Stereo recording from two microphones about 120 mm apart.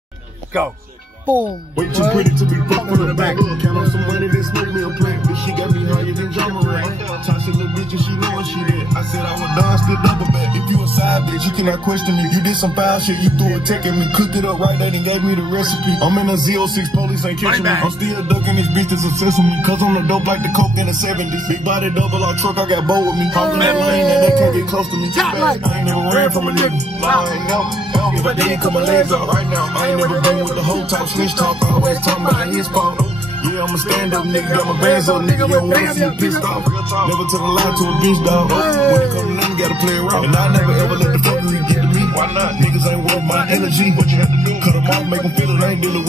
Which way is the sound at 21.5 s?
90° right.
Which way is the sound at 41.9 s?
70° right (ahead or behind).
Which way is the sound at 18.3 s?
60° right (ahead or behind).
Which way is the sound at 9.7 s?
40° right (ahead or behind).